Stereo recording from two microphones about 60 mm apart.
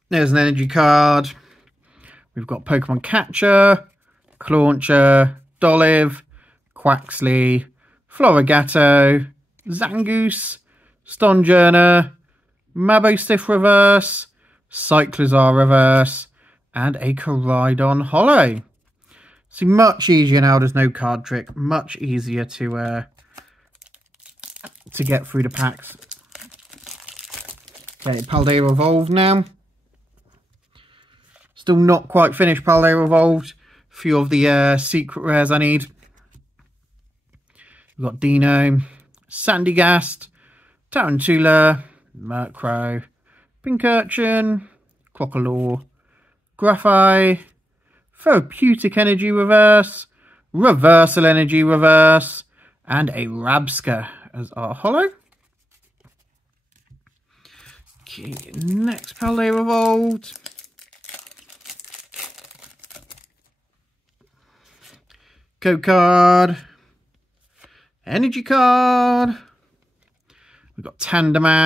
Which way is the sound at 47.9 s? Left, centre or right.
Right.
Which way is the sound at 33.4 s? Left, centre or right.
Centre.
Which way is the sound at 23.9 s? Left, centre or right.
Centre.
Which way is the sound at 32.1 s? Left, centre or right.
Right.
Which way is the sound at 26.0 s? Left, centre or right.
Centre.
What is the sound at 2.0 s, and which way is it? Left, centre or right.
Speech, right.